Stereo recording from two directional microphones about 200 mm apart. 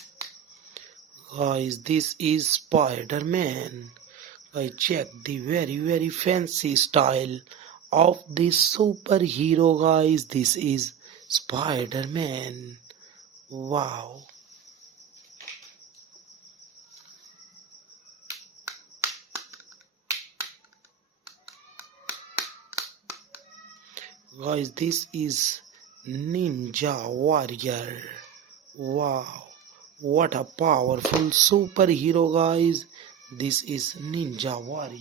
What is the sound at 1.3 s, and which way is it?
Speech, 35° right (ahead or behind).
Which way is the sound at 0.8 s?
35° right (ahead or behind).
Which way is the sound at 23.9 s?
35° right (ahead or behind).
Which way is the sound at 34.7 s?
40° right (ahead or behind).